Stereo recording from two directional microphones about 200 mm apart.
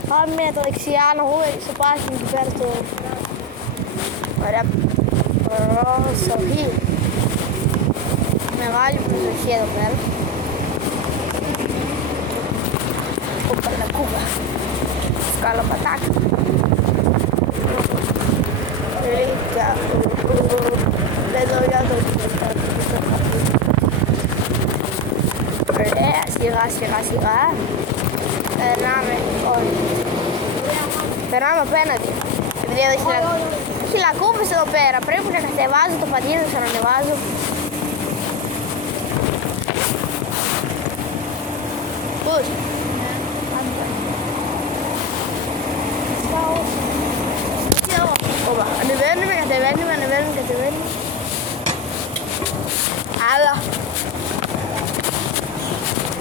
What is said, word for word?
Ammetto che si hanno queste pagine di perto. Ora rosso qui. Me vai lo chiedo per. Cuba la Cuba. Scala patata. Ricca. Vedo già Eh, sira, sira, sira. Eh, name, poi. Però appena di. Vedete se la. Se la come se opera, prima che stai vaso, tu patino sarà ne vaso. Scusa. Ciao. Ciao. Oh, va, ne venni, che te venni, ne venni, che te venni. Alla.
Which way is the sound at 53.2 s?
65° right (ahead or behind).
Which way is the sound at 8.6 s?
50° right (ahead or behind).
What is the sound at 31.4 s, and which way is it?
Speech, 55° right (ahead or behind).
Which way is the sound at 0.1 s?
40° right (ahead or behind).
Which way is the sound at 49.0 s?
60° right (ahead or behind).